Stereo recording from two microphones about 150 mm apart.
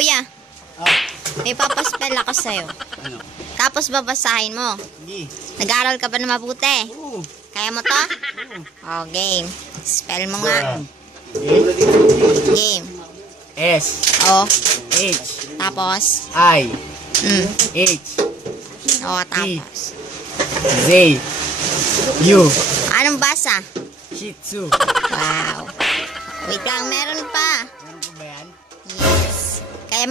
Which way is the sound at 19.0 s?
20° left (ahead or behind).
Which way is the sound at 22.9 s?
15° left (ahead or behind).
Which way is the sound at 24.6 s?
Centre (ahead or behind).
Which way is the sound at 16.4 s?
10° left (ahead or behind).